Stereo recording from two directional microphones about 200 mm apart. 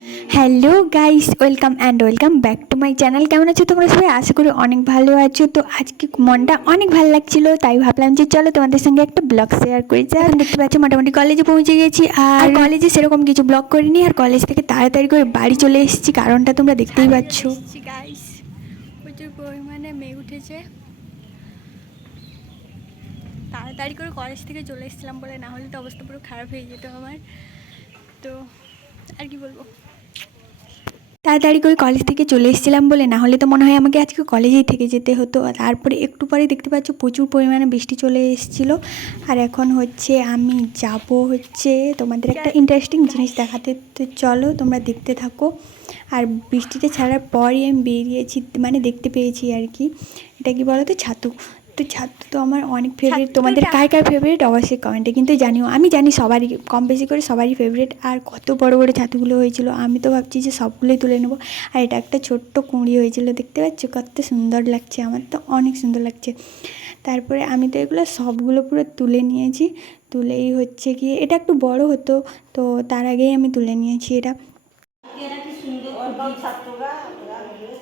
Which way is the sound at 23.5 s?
10° left (ahead or behind).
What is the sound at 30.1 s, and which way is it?
Speech, 5° left (ahead or behind).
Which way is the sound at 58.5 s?
35° right (ahead or behind).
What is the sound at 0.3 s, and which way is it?
A woman's voice, 55° right (ahead or behind).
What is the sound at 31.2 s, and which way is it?
Speech, 45° right (ahead or behind).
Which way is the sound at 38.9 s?
40° right (ahead or behind).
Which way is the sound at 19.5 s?
5° left (ahead or behind).